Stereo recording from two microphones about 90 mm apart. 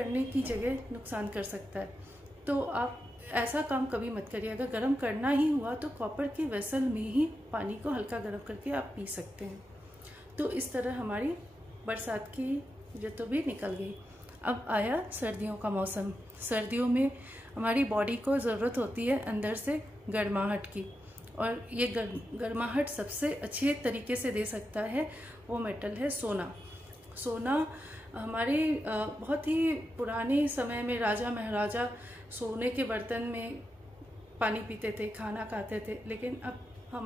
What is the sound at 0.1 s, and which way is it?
A woman's voice, 20° right (ahead or behind).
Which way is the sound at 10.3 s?
20° right (ahead or behind).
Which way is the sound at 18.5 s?
20° right (ahead or behind).